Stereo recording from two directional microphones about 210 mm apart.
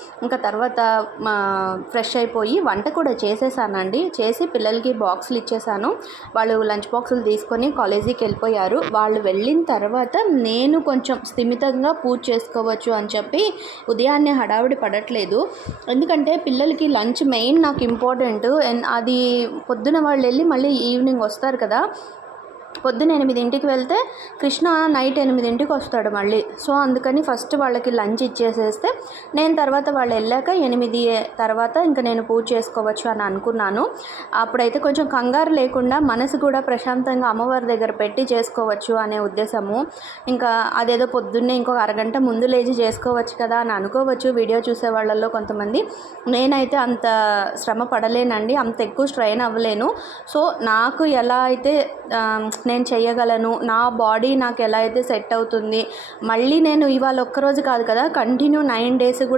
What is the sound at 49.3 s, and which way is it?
A woman's voice, 15° left (ahead or behind).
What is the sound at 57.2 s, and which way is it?
A woman's voice, 10° left (ahead or behind).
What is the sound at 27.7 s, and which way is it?
A woman's voice, 15° right (ahead or behind).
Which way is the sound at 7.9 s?
15° right (ahead or behind).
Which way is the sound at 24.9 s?
15° right (ahead or behind).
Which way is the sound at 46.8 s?
10° left (ahead or behind).